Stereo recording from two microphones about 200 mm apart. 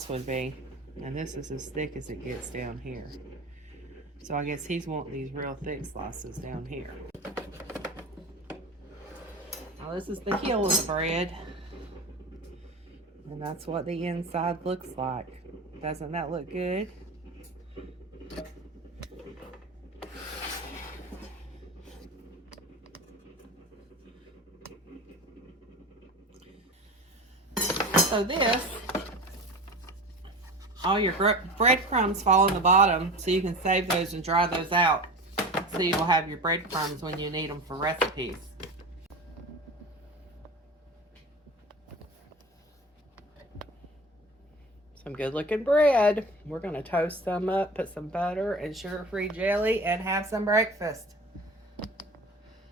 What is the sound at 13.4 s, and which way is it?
Speech, 30° right (ahead or behind).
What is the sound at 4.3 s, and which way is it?
Speech, 40° right (ahead or behind).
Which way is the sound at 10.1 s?
30° right (ahead or behind).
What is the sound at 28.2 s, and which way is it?
Speech, 25° right (ahead or behind).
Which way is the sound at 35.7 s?
20° right (ahead or behind).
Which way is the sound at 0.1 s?
35° right (ahead or behind).